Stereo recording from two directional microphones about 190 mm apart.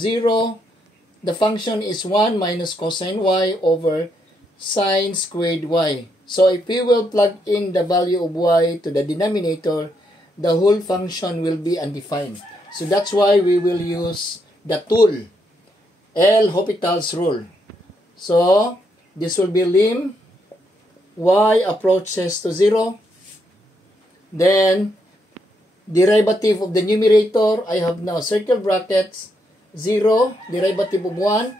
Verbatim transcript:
zero. The function is one minus cosine y over sine squared y. So if we will plug in the value of y to the denominator, the whole function will be undefined. So that's why we will use the tool, L'Hopital's rule. So this will be lim y approaches to zero. Then derivative of the numerator, I have now circle brackets, zero, derivative of one,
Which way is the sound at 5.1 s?
25° left (ahead or behind).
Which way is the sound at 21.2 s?
10° left (ahead or behind).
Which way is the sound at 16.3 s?
25° left (ahead or behind).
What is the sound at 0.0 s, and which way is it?
Speech, 25° left (ahead or behind).